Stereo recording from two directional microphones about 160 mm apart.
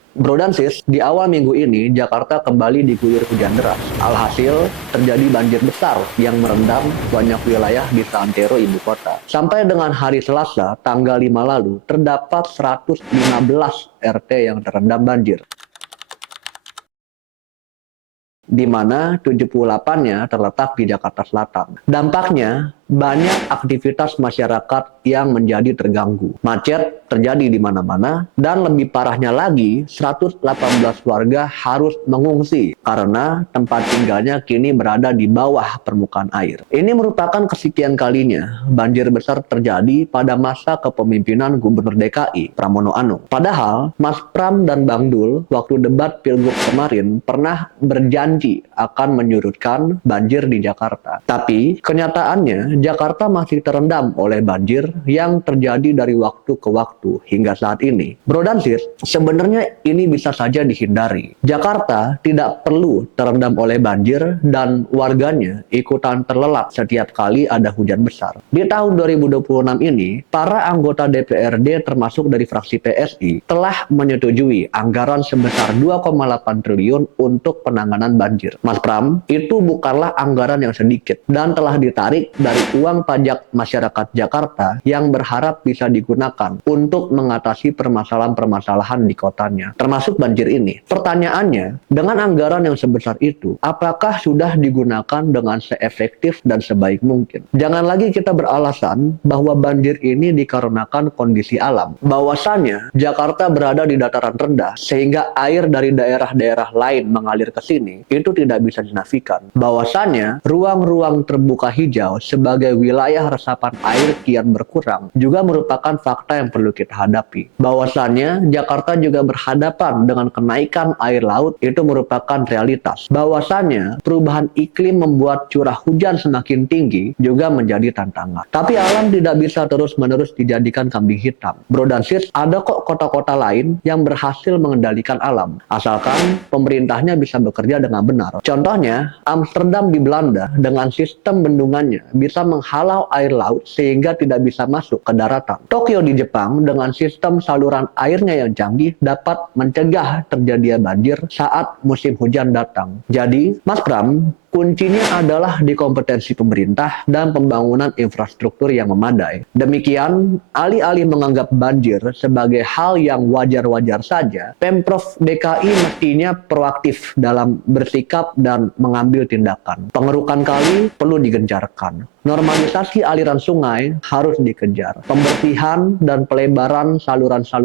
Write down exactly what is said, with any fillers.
Bro dan sis, di awal minggu ini Jakarta kembali diguyur hujan deras. Alhasil, terjadi banjir besar yang merendam banyak wilayah di seantero ibu kota. Sampai dengan hari Selasa, tanggal lima lalu, terdapat seratus lima belas R T yang terendam banjir, di mana tujuh puluh delapan-nya terletak di Jakarta Selatan. Dampaknya, banyak aktivitas masyarakat yang menjadi terganggu. Macet terjadi di mana-mana, dan lebih parahnya lagi, seratus delapan belas warga harus mengungsi karena tempat tinggalnya kini berada di bawah permukaan air. Ini merupakan kesekian kalinya banjir besar terjadi pada masa kepemimpinan Gubernur D K I, Pramono Anung. Padahal, Mas Pram dan Bang Dul waktu debat Pilgub kemarin pernah berjanji akan menyurutkan banjir di Jakarta. Tapi, kenyataannya Jakarta masih terendam oleh banjir yang terjadi dari waktu ke waktu hingga saat ini. Bro dan sis, sebenarnya ini bisa saja dihindari. Jakarta tidak perlu terendam oleh banjir dan warganya ikutan terlelap setiap kali ada hujan besar. Di tahun dua ribu dua puluh enam ini, para anggota D P R D termasuk dari fraksi P S I telah menyetujui anggaran sebesar dua koma delapan triliun untuk penanganan banjir. Mas Pram, itu bukanlah anggaran yang sedikit dan telah ditarik dari uang pajak masyarakat Jakarta yang berharap bisa digunakan untuk mengatasi permasalahan-permasalahan di kotanya, termasuk banjir ini. Pertanyaannya, dengan anggaran yang sebesar itu, apakah sudah digunakan dengan seefektif dan sebaik mungkin? Jangan lagi kita beralasan bahwa banjir ini dikarenakan kondisi alam. Bahwasannya, Jakarta berada di dataran rendah, sehingga air dari daerah-daerah lain mengalir ke sini, itu tidak bisa dinafikan. Bahwasannya, ruang-ruang terbuka hijau sebagai wilayah resapan air kian berkurang juga merupakan fakta yang perlu kita hadapi. Bahwasannya Jakarta juga berhadapan dengan kenaikan air laut itu merupakan realitas. Bahwasannya perubahan iklim membuat curah hujan semakin tinggi juga menjadi tantangan. Tapi alam tidak bisa terus-menerus dijadikan kambing hitam. Bro dan sis, ada kok kota-kota lain yang berhasil mengendalikan alam, asalkan pemerintahnya bisa bekerja dengan benar. Contohnya, Amsterdam di Belanda dengan sistem bendungannya bisa menghalau air laut sehingga tidak bisa masuk ke daratan. Tokyo di Jepang dengan sistem saluran airnya yang canggih dapat mencegah terjadinya banjir saat musim hujan datang. Jadi, Mas Pram, kuncinya adalah di kompetensi pemerintah dan pembangunan infrastruktur yang memadai. Demikian, alih-alih menganggap banjir sebagai hal yang wajar-wajar saja, Pemprov D K I mestinya proaktif dalam bersikap dan mengambil tindakan. Pengerukan kali perlu digencarkan. Normalisasi aliran sungai harus dikejar. Pembersihan dan pelebaran saluran-saluran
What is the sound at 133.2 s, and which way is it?
Speech, 15° right (ahead or behind).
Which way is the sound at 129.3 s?
20° right (ahead or behind).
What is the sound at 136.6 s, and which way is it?
Speech, 15° right (ahead or behind).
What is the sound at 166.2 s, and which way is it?
Speech, 15° right (ahead or behind).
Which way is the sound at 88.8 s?
15° right (ahead or behind).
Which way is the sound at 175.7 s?
20° right (ahead or behind).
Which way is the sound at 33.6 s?
Centre (ahead or behind).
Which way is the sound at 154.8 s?
Centre (ahead or behind).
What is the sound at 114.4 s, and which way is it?
Speech, 15° right (ahead or behind).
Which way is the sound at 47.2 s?
15° right (ahead or behind).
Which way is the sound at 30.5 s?
Centre (ahead or behind).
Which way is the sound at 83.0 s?
15° right (ahead or behind).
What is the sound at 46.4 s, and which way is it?
Speech, centre (ahead or behind).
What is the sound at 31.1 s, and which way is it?
Speech, 15° right (ahead or behind).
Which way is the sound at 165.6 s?
Centre (ahead or behind).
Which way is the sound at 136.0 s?
Centre (ahead or behind).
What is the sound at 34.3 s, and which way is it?
Speech, 15° right (ahead or behind).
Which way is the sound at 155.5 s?
15° right (ahead or behind).